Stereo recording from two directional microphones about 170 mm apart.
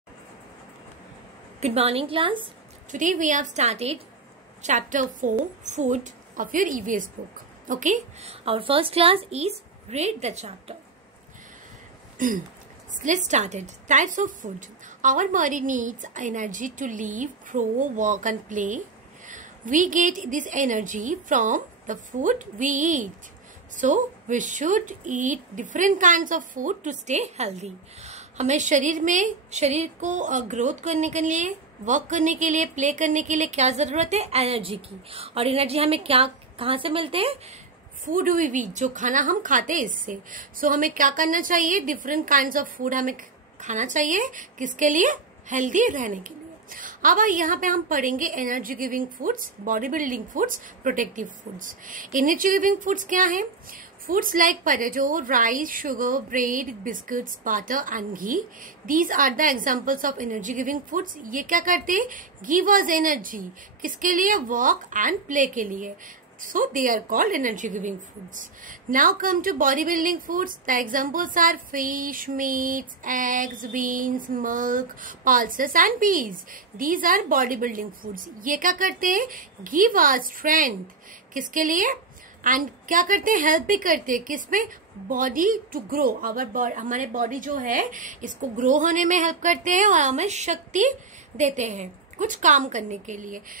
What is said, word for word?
Good morning class. Today we have started chapter four, food of your E V S book. Okay. Our first class is read the chapter. Let's start it. Types of food. Our body needs energy to live, grow, work and play. We get this energy from the food we eat. So we should eat different kinds of food to stay healthy. हमें शरीर में शरीर को growth करने के लिए, work करने के लिए, प्ले करने के लिए क्या जरूरत है? एनर्जी की. और एनर्जी हमें क्या कहाँ से मिलते हैं? फूड वी ईट, जो खाना हम खाते हैं इससे. सो so, हमें क्या करना चाहिए? डिफरेंट काइंड्स ऑफ फूड हमें खाना चाहिए. किसके लिए? हेल्दी रहने के लिए. अब यहाँ पे हम पढ़ेंगे energy giving foods, body building foods, protective foods. Energy giving foods क्या है? Foods like potato, rice, sugar, bread, biscuits, butter and ghee. These are the examples of energy giving foods. ये क्या करते हैं? Give us energy. किसके लिए? Work and play के लिए. So they are called energy giving foods. Now come to body building foods. The examples are fish, meats, eggs, beans, milk, pulses and peas. These are body building foods. ये क्या करते हैं? Give us strength. किसके लिए? And क्या करते हैं? Help भी करते हैं. किसमें? Body to grow. आवर हमारे बॉडी जो है इसको ग्रो होने में हेल्प करते हैं और हमें शक्ति देते हैं कुछ काम करने के लिए.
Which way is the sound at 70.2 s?
55° right (ahead or behind).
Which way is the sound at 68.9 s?
55° right (ahead or behind).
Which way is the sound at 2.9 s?
50° right (ahead or behind).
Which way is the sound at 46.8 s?
50° right (ahead or behind).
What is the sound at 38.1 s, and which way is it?
A woman's voice, 50° right (ahead or behind).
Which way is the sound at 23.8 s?
50° right (ahead or behind).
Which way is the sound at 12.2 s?
50° right (ahead or behind).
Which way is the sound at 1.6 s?
35° right (ahead or behind).